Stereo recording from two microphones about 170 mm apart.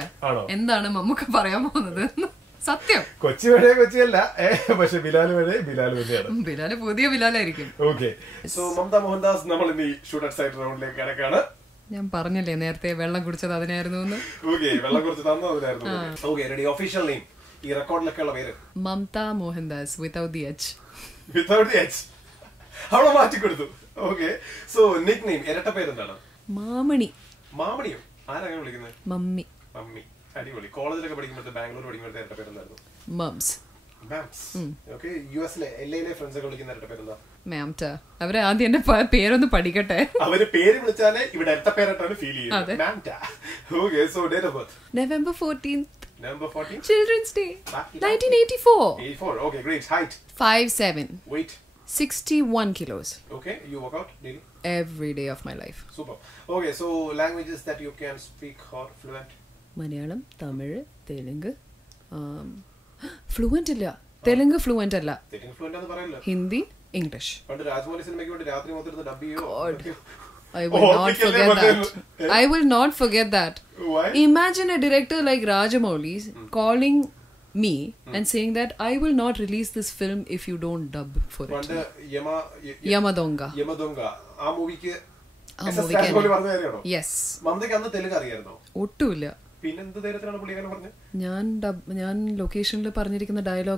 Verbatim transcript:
എന്താണ് മമ്മൂക്ക പറയാൻ പോകുന്നത്? സത്യം കൊച്ചി വരെ കൊച്ചിയല്ല, പക്ഷെ ബിലാൽ വരെ ബിലാൽ വരെയാണ്. ബിലാല് പുതിയ ബിലാലായിരിക്കും. ഓക്കെ, സോ മമത മോഹൻദാസ്, നമ്മൾ ഇനി ഷൂട്ട് ഔട്ട് സൈഡ് റൗണ്ടിലേക്ക് കിടക്കാണ്. ഞാൻ പറഞ്ഞില്ലേ നേരത്തെ വെള്ളം കുടിച്ചത് അതിനായിരുന്നു. ഓക്കെ, വെള്ളം കുടിച്ച് തന്നത് അതിനായിരുന്നു. Okay, ready. ഒഫീഷ്യൽ നെയിം ഈ റെക്കോർഡിലൊക്കെ ഉള്ള പേര് Mamata Mohandas without the H. Without the H അവിടെ മാറ്റി കൊടുത്തു. ഓക്കെ, സോ നിക് നെയിം ഇരട്ട പേരെന്താണ്? മാമണി. മാമണിയോ? ആരാണ് വിളിക്കുന്നത്? മമ്മി. മമ്മി, അടിപൊളി. കോളേജിലൊക്കെ പഠിക്കുമ്പോഴത്തെ ബാംഗ്ലൂർ പഠിക്കുമ്പോഴത്തെ ഇരട്ട പേരെന്തായിരുന്നു? മംസ്. മാംസ്. ഓക്കെ, യുഎസിലെ എൽഎയിലെ ഫ്രണ്ട്സൊക്കെ വിളിക്കുന്ന ഇരട്ട പേരെന്താ? മാംറ്റ. അവര് ആദ്യം എന്റെ പേരൊന്ന് പഠിക്കട്ടെ. അവര് പേര് വിളിച്ചാലേ ഇവിടെ ഇരട്ട പേരായിട്ടാണ് ഫീൽ ചെയ്യുന്നത്. Mamta. Okay, so date of birth? November fourteenth. November fourteenth. Children's Day. nineteen eighty-four. eighty-four. Okay, great. Height? five seven. Weight? sixty-one kilos. Okay, you work out daily? Every day of my life. Super. Okay, so languages that you can speak or fluent? Malayalam, Tamil, Telugu. Um, fluent illa. Telugu fluent alla. Telugu fluent ennu parayilla. Hindi, English. Pandu Rajmouli cinemaikku vendi rathri mothirthu dub cheyo. I will oh, not forget that. I will not forget that. Why? Imagine a director like Rajamouli hmm. calling me hmm. and saying that I will not release this film if you don't dub for it. Pande Yama Yamadonga. Yamadonga. Aa movie ke S S Rajamouli varna ariyano? Yes. Mamdekku annu Telugu ariyarno? Ottu illa. പിന്നെ എന്ത് ധൈര്യത്തിലാണ് പുള്ളിക്കാരൻ പറഞ്ഞത്? ഞാൻ ഞാൻ ലൊക്കേഷനിൽ പറഞ്ഞിരിക്കുന്ന dialogue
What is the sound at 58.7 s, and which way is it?
A woman's voice, 5° left (ahead or behind).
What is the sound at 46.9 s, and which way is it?
A woman's voice, centre (ahead or behind).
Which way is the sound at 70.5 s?
Centre (ahead or behind).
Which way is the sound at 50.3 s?
Centre (ahead or behind).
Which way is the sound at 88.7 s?
Centre (ahead or behind).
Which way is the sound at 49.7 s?
15° left (ahead or behind).